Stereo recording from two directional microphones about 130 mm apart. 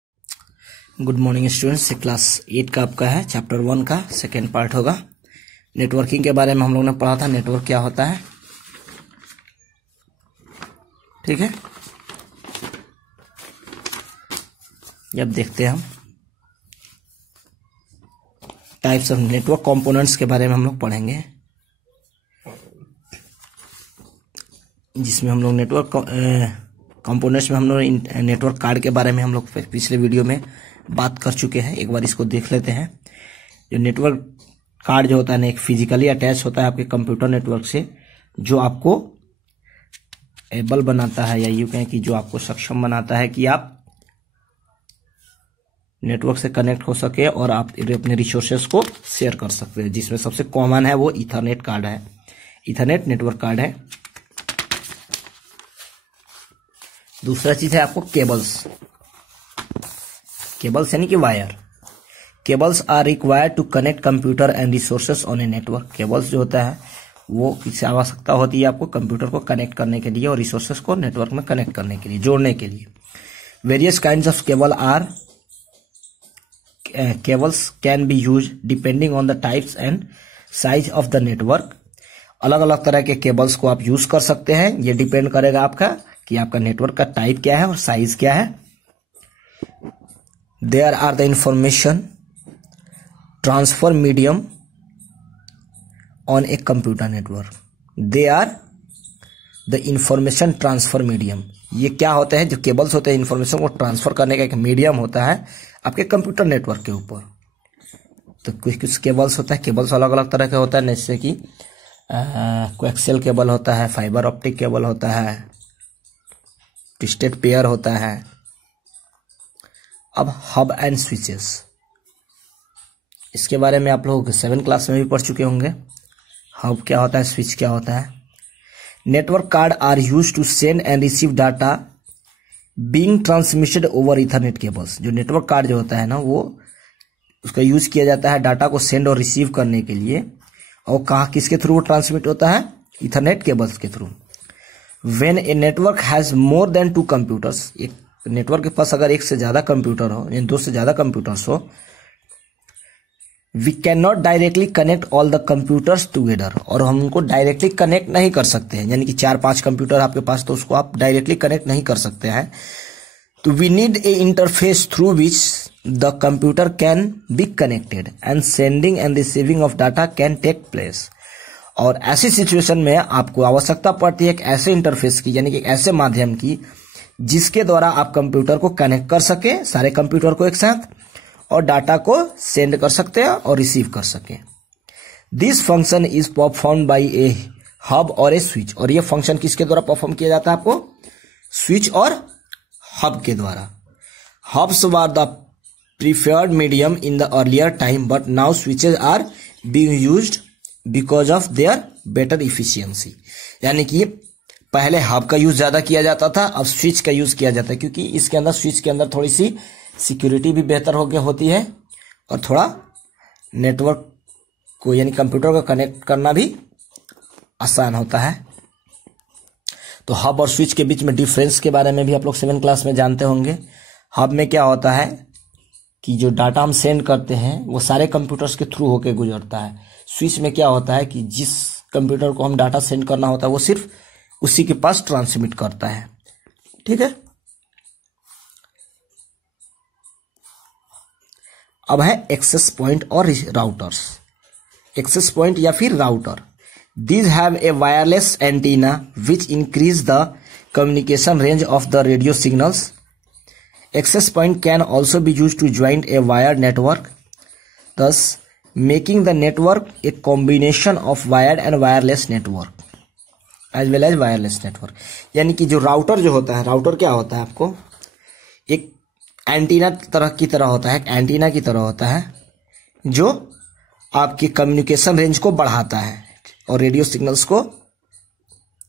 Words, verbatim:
Good morning students, class eight का आपका है, चैप्टर वन का सेकेंड पार्ट होगा। नेटवर्किंग के बारे में हम लोग ने पढ़ा था, नेटवर्क क्या होता है, ठीक है। जब देखते हैं हम टाइप्स ऑफ नेटवर्क कंपोनेंट्स के बारे में हम लोग पढ़ेंगे, जिसमें हम लोग नेटवर्क कंपोनेंट्स में हम लोग नेटवर्क कार्ड के बारे में हम लोग पिछले वीडियो में बात कर चुके हैं। एक बार इसको देख लेते हैं। जो नेटवर्क कार्ड जो होता है ना, एक फिजिकली अटैच होता है आपके कंप्यूटर नेटवर्क से, जो आपको एबल बनाता है, या यूं कहें कि जो आपको सक्षम बनाता है कि आप नेटवर्क से कनेक्ट हो सके और आप अपने रिसोर्सेस को शेयर कर सकते हैं। जिसमें सबसे कॉमन है वो इथरनेट कार्ड है, इथरनेट नेटवर्क कार्ड है। दूसरा चीज है आपको केबल्स। केबल्स यानी कि wire. Cables are required to connect computer and resources on a network. Cables जो होता है वो इससे आवश्यकता होती है आपको कंप्यूटर को कनेक्ट करने के लिए और रिसोर्सेस को नेटवर्क में कनेक्ट करने के लिए, जोड़ने के लिए। Various kinds of cable are cables can be use depending on the types and size of the network. अलग अलग तरह के केबल्स को आप यूज कर सकते हैं। ये डिपेंड करेगा आपका कि आपका नेटवर्क का टाइप क्या है और साइज क्या है। There are the information transfer medium on a computer network. They are the information transfer medium. ये क्या होते हैं, जो केबल्स होते हैं, इंफॉर्मेशन को ट्रांसफर करने का एक मीडियम होता है आपके कंप्यूटर नेटवर्क के ऊपर। तो कुछ कुछ केबल्स होता है, केबल्स अलग अलग तरह के होता है, जैसे कि कोएक्सियल केबल होता है, फाइबर ऑप्टिक केबल होता है, ट्विस्टेड पेयर होता है। अब हब एंड स्विचेस, इसके बारे में आप लोग सेवन क्लास में भी पढ़ चुके होंगे। हब क्या होता है, स्विच क्या होता है। Network card are used to send and receive data being transmitted over Ethernet cables. जो नेटवर्क कार्ड जो होता है ना, वो उसका यूज किया जाता है डाटा को सेंड और रिसीव करने के लिए। और कहाँ किसके थ्रू वो ट्रांसमिट होता है, इथरनेट केबल्स के through. When a network has more than two computers, एक नेटवर्क के पास अगर एक से ज्यादा कंप्यूटर हो, यानी दो से ज्यादा कंप्यूटर्स हो, we cannot directly connect all the computers together, और हम उनको डायरेक्टली कनेक्ट नहीं कर सकते हैं। यानी कि चार पांच कंप्यूटर आपके पास, तो उसको आप डायरेक्टली कनेक्ट नहीं कर सकते हैं। तो we need a interface through which the computer can be connected and sending and receiving of data can take place। और ऐसी सिचुएशन में आपको आवश्यकता पड़ती है एक ऐसे इंटरफेस की, यानी कि एक ऐसे माध्यम की, जिसके द्वारा आप कंप्यूटर को कनेक्ट कर सके, सारे कंप्यूटर को एक साथ, और डाटा को सेंड कर सकते हैं और रिसीव कर सके। This function is perform by A hub और ए स्विच। और ये फंक्शन किसके द्वारा परफॉर्म किया जाता है आपको, स्विच और हब के द्वारा। Hubs were the preferred medium in the earlier time, but now switches are being used because of their better efficiency. यानी कि पहले हब का यूज ज्यादा किया जाता था, अब स्विच का यूज किया जाता है, क्योंकि इसके अंदर स्विच के अंदर थोड़ी सी सिक्योरिटी भी बेहतर हो गया होती है, और थोड़ा नेटवर्क को यानी कंप्यूटर को कनेक्ट करना भी आसान होता है। तो हब और स्विच के बीच में डिफरेंस के बारे में भी आप लोग सेवन क्लास में जानते होंगे। हब में क्या होता है कि जो डाटा हम सेंड करते हैं वो सारे कंप्यूटर्स के थ्रू होकर गुजरता है। स्विच में क्या होता है कि जिस कंप्यूटर को हम डाटा सेंड करना होता है वो सिर्फ उसी के पास ट्रांसमिट करता है, ठीक है। अब है एक्सेस पॉइंट और राउटर्स। एक्सेस पॉइंट या फिर router, these have a wireless antenna which increase the communication range of the radio signals. Access point can also be use to join A wired network, thus making the network a combination of wired and wireless network as well as wireless network। यानी कि जो router जो होता है, router क्या होता है आपको, एक एंटीना तरह की तरह होता है, एंटीना की तरह होता है, जो आपकी कम्युनिकेशन रेंज को बढ़ाता है और रेडियो सिग्नल्स को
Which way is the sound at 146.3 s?
15° right (ahead or behind).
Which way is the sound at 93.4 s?
25° right (ahead or behind).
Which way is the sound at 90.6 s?
25° right (ahead or behind).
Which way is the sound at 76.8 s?
20° right (ahead or behind).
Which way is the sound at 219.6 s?
25° right (ahead or behind).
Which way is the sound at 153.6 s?
25° right (ahead or behind).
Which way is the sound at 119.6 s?
30° right (ahead or behind).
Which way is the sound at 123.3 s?
30° right (ahead or behind).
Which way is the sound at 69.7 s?
25° right (ahead or behind).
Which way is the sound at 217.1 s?
25° right (ahead or behind).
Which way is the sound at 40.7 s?
15° right (ahead or behind).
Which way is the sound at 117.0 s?
25° right (ahead or behind).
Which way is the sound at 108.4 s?
25° right (ahead or behind).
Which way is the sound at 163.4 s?
25° right (ahead or behind).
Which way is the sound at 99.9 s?
20° right (ahead or behind).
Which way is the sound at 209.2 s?
25° right (ahead or behind).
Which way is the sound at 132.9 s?
25° right (ahead or behind).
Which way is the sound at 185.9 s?
25° right (ahead or behind).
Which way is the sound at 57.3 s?
25° right (ahead or behind).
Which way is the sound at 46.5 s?
10° right (ahead or behind).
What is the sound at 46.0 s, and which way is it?
Speech, 10° right (ahead or behind).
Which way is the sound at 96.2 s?
30° right (ahead or behind).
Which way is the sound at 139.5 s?
20° right (ahead or behind).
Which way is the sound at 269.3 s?
30° right (ahead or behind).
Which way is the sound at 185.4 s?
20° right (ahead or behind).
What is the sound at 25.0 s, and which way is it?
Speech, 5° right (ahead or behind).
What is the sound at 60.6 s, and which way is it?
Speech, 20° right (ahead or behind).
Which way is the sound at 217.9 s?
15° right (ahead or behind).